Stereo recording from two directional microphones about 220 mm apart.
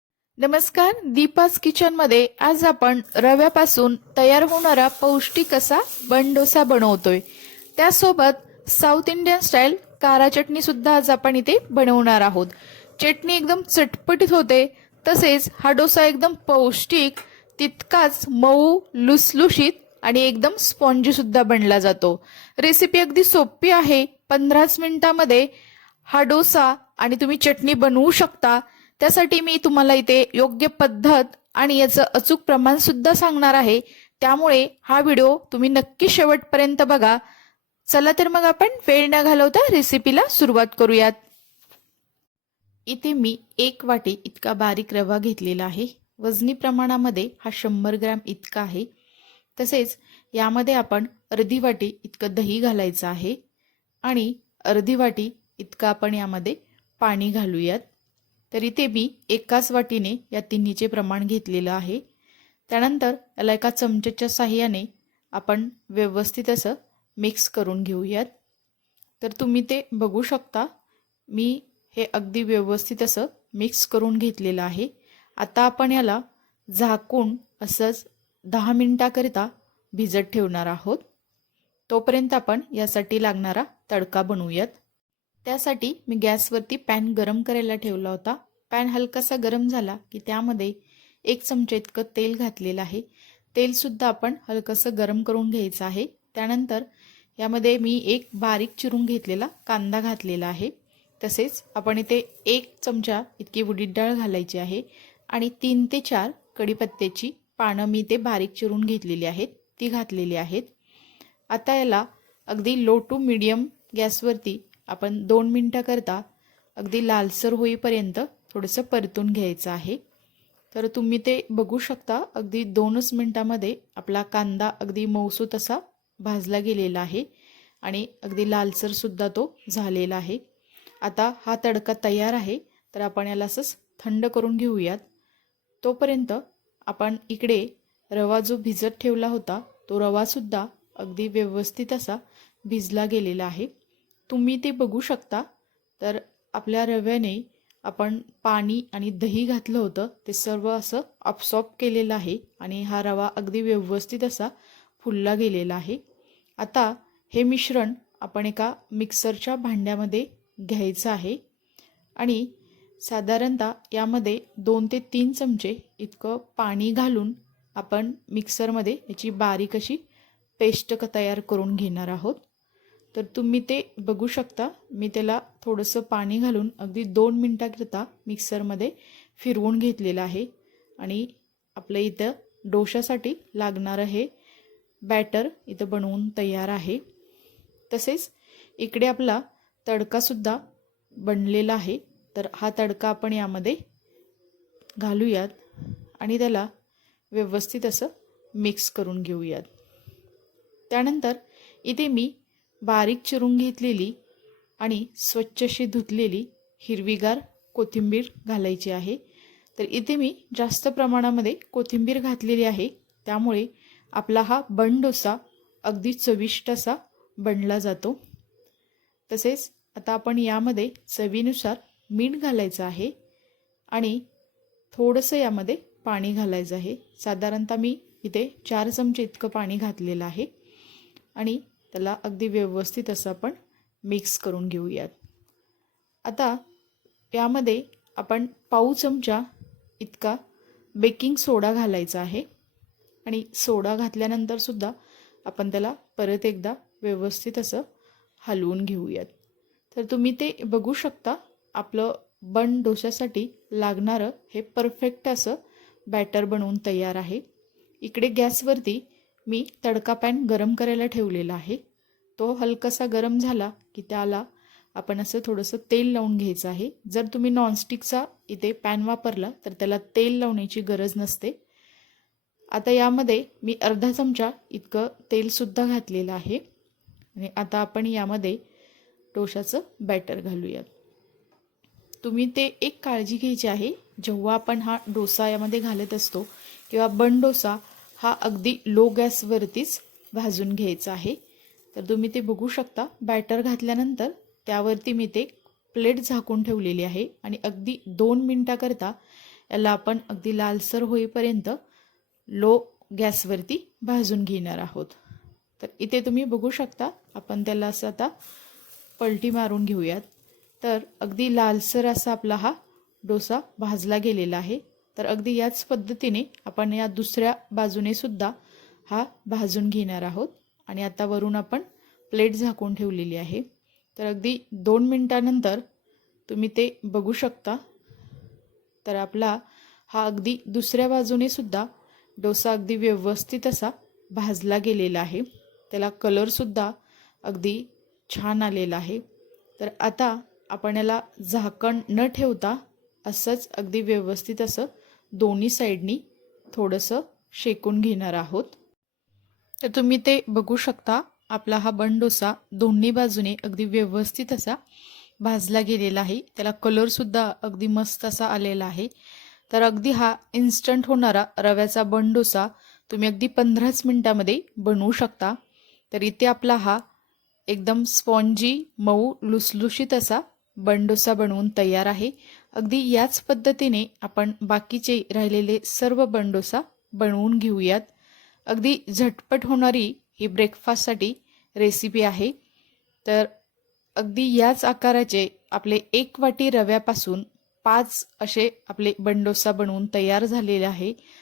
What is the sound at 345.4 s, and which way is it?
A woman's voice, 30° left (ahead or behind).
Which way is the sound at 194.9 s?
35° left (ahead or behind).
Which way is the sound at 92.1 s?
35° left (ahead or behind).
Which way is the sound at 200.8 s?
30° left (ahead or behind).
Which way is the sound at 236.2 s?
35° left (ahead or behind).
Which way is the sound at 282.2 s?
30° left (ahead or behind).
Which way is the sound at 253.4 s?
30° left (ahead or behind).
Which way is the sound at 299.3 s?
30° left (ahead or behind).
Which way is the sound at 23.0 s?
40° left (ahead or behind).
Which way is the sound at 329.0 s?
30° left (ahead or behind).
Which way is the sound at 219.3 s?
30° left (ahead or behind).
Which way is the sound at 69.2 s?
35° left (ahead or behind).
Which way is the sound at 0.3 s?
40° left (ahead or behind).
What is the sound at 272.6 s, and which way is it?
A woman's voice, 35° left (ahead or behind).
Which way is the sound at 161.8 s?
30° left (ahead or behind).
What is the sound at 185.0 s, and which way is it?
A woman's voice, 35° left (ahead or behind).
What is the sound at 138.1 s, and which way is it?
A woman's voice, 35° left (ahead or behind).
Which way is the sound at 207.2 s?
30° left (ahead or behind).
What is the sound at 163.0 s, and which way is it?
Speech, 30° left (ahead or behind).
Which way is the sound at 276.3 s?
35° left (ahead or behind).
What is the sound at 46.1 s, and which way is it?
A woman's voice, 35° left (ahead or behind).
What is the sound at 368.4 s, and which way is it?
Speech, 35° left (ahead or behind).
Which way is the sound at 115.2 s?
30° left (ahead or behind).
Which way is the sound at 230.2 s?
30° left (ahead or behind).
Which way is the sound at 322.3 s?
30° left (ahead or behind).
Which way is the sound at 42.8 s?
40° left (ahead or behind).